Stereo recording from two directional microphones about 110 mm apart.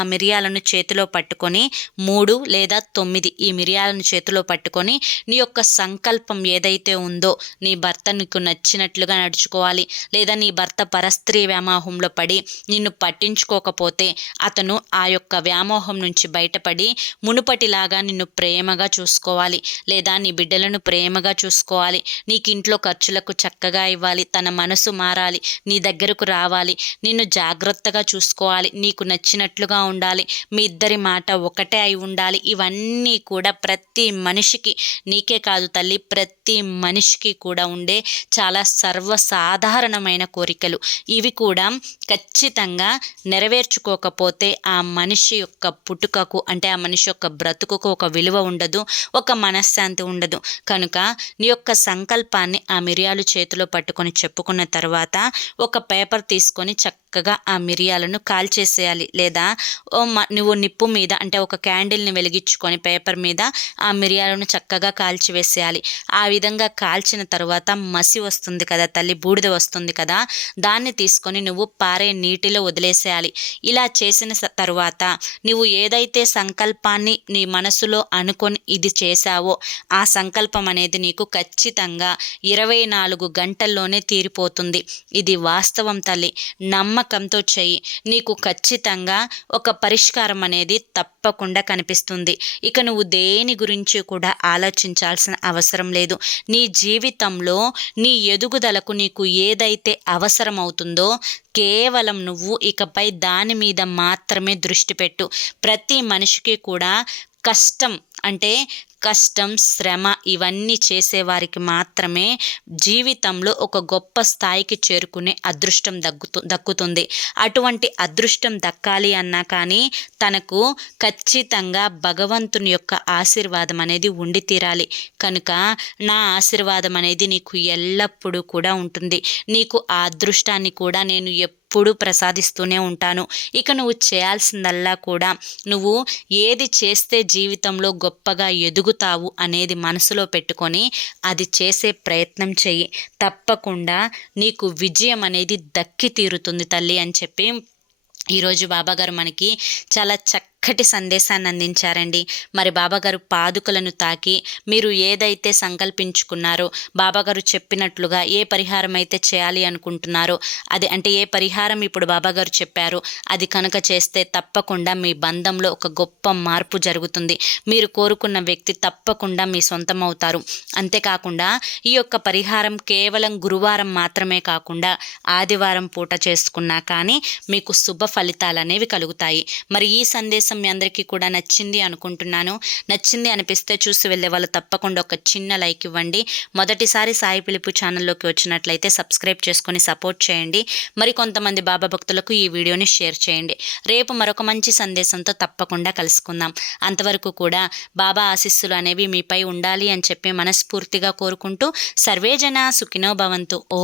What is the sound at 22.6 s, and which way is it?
Speech, 40° left (ahead or behind).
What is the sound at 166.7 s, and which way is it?
Speech, 5° left (ahead or behind).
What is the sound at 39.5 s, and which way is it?
Speech, 35° left (ahead or behind).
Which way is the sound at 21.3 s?
30° left (ahead or behind).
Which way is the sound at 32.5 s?
30° left (ahead or behind).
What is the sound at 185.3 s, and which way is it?
A woman's voice, 5° left (ahead or behind).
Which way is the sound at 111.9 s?
15° left (ahead or behind).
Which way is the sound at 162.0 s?
30° left (ahead or behind).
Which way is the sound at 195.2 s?
10° left (ahead or behind).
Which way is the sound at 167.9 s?
40° left (ahead or behind).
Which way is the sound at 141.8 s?
25° left (ahead or behind).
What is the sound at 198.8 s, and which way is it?
A woman's voice, 20° left (ahead or behind).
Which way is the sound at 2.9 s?
30° left (ahead or behind).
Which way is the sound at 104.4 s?
5° left (ahead or behind).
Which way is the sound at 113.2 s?
10° left (ahead or behind).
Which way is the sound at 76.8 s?
30° left (ahead or behind).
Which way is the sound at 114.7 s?
25° left (ahead or behind).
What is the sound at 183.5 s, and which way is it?
Speech, 30° left (ahead or behind).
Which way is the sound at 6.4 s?
10° left (ahead or behind).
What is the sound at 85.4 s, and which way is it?
A woman's voice, 25° left (ahead or behind).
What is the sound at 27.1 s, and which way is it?
Speech, 35° left (ahead or behind).